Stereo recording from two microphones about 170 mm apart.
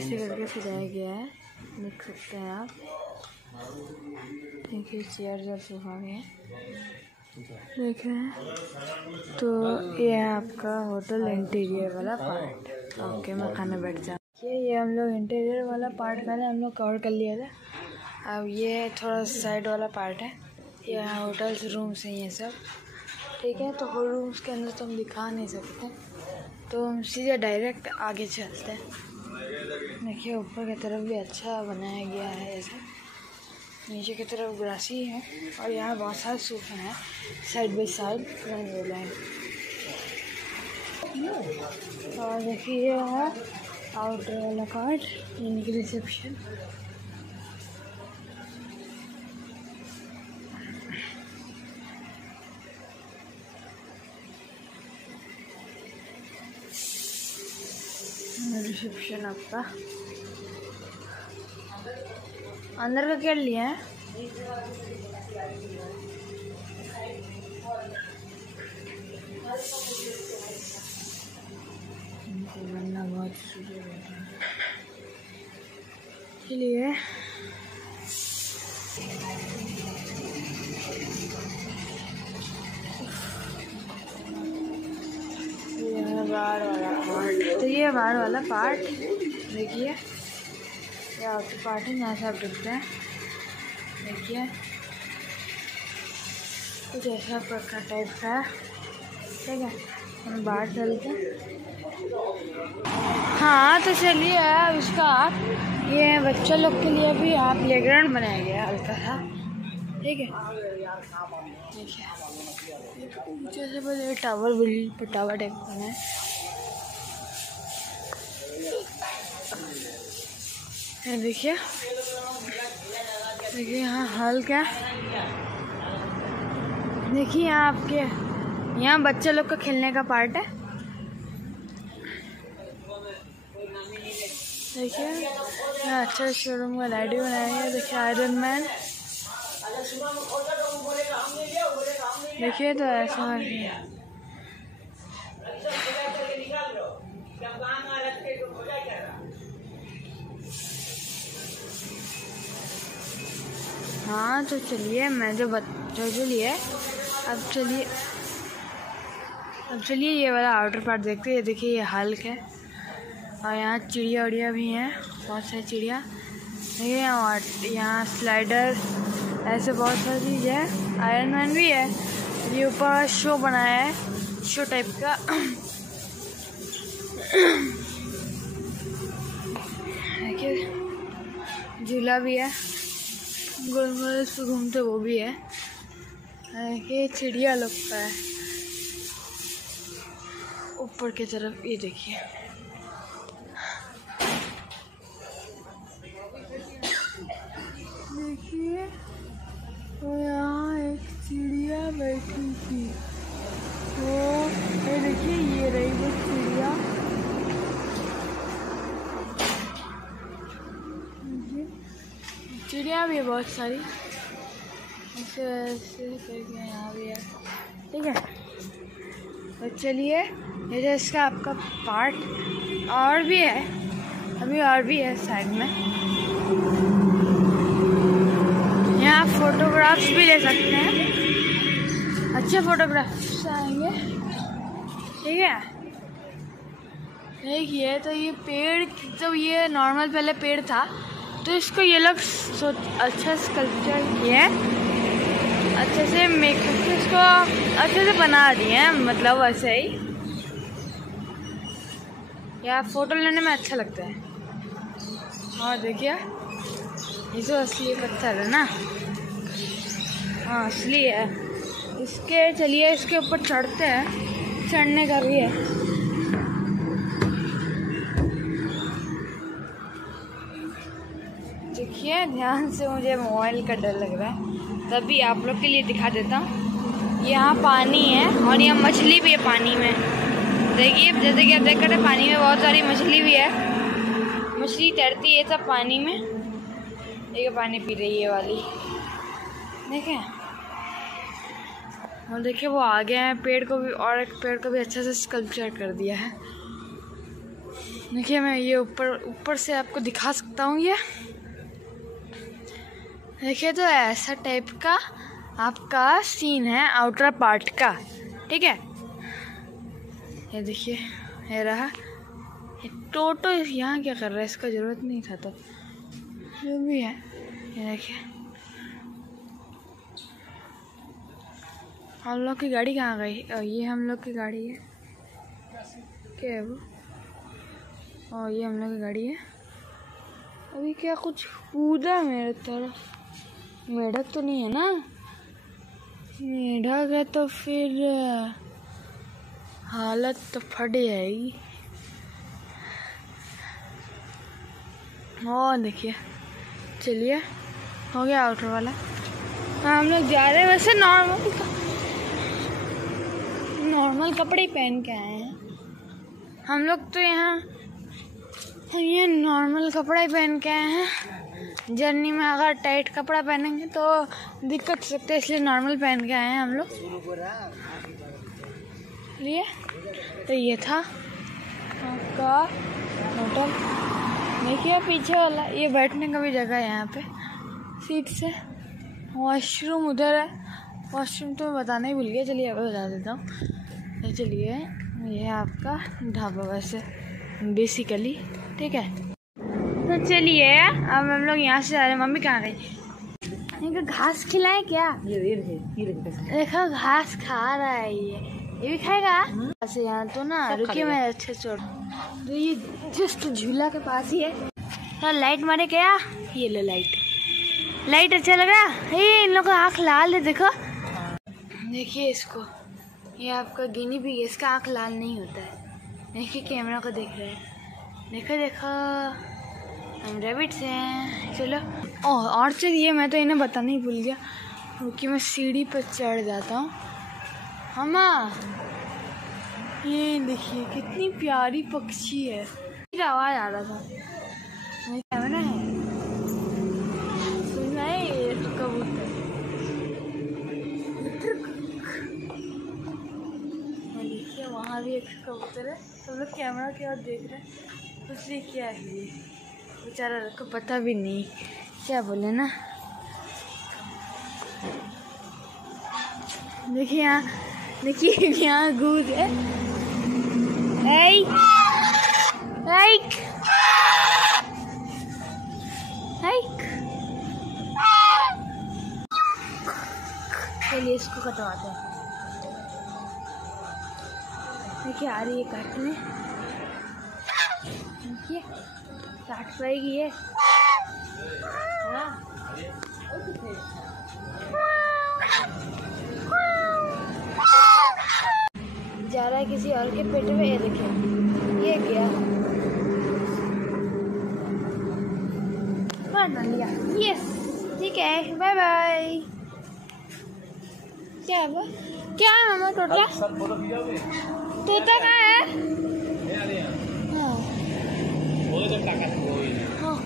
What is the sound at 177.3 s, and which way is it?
Speech, 25° right (ahead or behind).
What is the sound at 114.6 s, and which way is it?
A woman's voice, 55° right (ahead or behind).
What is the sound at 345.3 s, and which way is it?
Speech, 15° right (ahead or behind).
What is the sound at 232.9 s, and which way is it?
Speech, 25° right (ahead or behind).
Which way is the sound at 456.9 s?
15° right (ahead or behind).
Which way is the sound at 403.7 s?
20° left (ahead or behind).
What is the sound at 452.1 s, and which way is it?
A woman's voice, 20° right (ahead or behind).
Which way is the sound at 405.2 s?
Centre (ahead or behind).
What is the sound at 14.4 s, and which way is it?
A woman's voice, 15° right (ahead or behind).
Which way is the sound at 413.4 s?
10° left (ahead or behind).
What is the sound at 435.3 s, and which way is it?
Vehicle, 20° right (ahead or behind).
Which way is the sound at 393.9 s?
10° left (ahead or behind).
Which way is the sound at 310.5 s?
5° left (ahead or behind).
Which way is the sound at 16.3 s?
40° right (ahead or behind).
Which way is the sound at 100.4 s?
Centre (ahead or behind).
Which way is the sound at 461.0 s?
40° right (ahead or behind).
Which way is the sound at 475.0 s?
Centre (ahead or behind).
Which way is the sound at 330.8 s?
20° right (ahead or behind).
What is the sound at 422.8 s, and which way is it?
A woman's voice, 30° right (ahead or behind).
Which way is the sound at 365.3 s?
30° right (ahead or behind).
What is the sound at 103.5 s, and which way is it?
Speech, centre (ahead or behind).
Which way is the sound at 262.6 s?
35° right (ahead or behind).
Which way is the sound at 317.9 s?
5° right (ahead or behind).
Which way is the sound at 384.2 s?
Centre (ahead or behind).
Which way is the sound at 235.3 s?
15° right (ahead or behind).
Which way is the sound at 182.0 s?
5° left (ahead or behind).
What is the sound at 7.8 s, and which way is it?
Speech, 20° right (ahead or behind).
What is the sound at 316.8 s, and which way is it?
Speech, 10° left (ahead or behind).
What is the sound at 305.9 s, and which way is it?
A woman's voice, 20° right (ahead or behind).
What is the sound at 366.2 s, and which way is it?
Speech, 5° left (ahead or behind).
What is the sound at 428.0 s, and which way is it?
A woman's voice, 20° right (ahead or behind).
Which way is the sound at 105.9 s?
15° right (ahead or behind).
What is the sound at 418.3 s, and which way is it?
Speech, 10° left (ahead or behind).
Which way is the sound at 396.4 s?
Centre (ahead or behind).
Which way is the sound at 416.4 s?
15° left (ahead or behind).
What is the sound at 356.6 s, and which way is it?
Speech, 25° right (ahead or behind).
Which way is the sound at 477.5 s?
90° right.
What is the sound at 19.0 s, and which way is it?
A woman's voice, 10° right (ahead or behind).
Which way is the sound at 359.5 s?
30° right (ahead or behind).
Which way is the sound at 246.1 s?
Centre (ahead or behind).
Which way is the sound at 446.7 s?
20° left (ahead or behind).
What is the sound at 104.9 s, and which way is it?
Speech, 30° right (ahead or behind).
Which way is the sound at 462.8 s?
20° right (ahead or behind).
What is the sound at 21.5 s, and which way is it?
Speech, 30° right (ahead or behind).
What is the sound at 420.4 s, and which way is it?
A woman's voice, 10° left (ahead or behind).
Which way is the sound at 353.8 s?
50° right (ahead or behind).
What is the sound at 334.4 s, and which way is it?
A woman's voice, 25° right (ahead or behind).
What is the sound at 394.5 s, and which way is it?
A woman's voice, 15° left (ahead or behind).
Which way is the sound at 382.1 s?
30° right (ahead or behind).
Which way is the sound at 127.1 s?
Centre (ahead or behind).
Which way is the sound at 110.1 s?
45° right (ahead or behind).